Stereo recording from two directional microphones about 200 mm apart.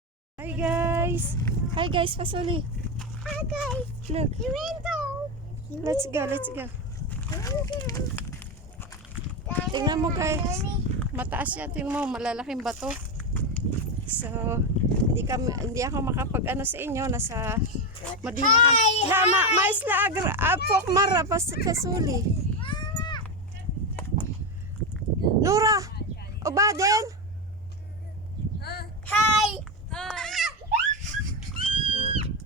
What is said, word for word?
Hi guys! Hi guys, Pasoli! Hi guys! Look! Let's go, let's go! Tingnan mo guys! Mataas yan, tingnan mo, malalaking bato. So, hindi kami, hindi ako makapag ano sa inyo, nasa madinakan. Lama, mais la agra, apok mara, pas Pasoli. Nura! Obaden! Hi! Hi!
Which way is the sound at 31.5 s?
25° right (ahead or behind).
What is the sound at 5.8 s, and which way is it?
Speech, 15° right (ahead or behind).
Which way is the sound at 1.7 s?
25° right (ahead or behind).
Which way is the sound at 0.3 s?
10° right (ahead or behind).